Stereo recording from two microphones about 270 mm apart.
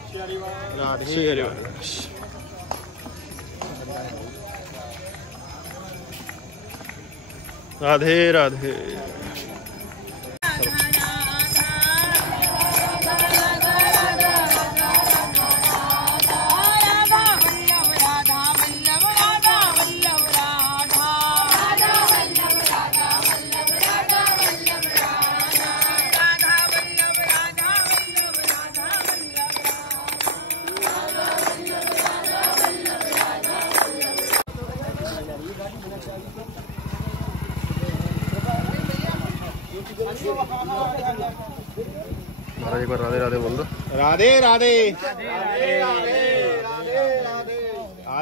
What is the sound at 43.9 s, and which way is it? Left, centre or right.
Speech, left.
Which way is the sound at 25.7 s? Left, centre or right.
Right.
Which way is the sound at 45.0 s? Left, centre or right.
Right.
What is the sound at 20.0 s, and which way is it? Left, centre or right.
Music, centre.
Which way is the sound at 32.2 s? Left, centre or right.
Right.